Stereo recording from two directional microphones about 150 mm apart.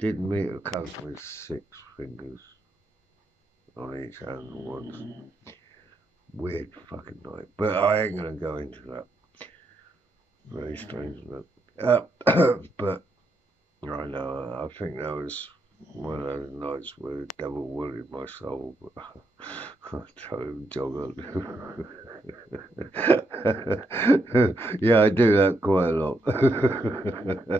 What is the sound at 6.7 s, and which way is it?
Speech, 30° right (ahead or behind).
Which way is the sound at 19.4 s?
10° left (ahead or behind).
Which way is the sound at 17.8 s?
30° right (ahead or behind).